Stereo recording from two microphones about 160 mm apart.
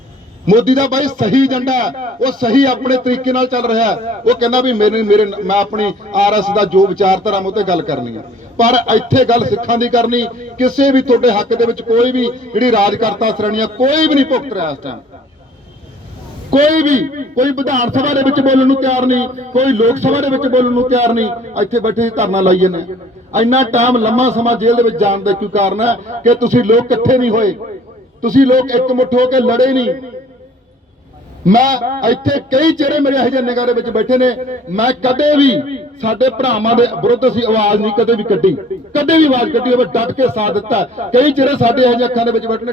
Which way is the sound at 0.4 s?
55° right (ahead or behind).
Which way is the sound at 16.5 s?
55° right (ahead or behind).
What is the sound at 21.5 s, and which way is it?
A man's voice, 45° right (ahead or behind).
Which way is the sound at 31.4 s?
55° right (ahead or behind).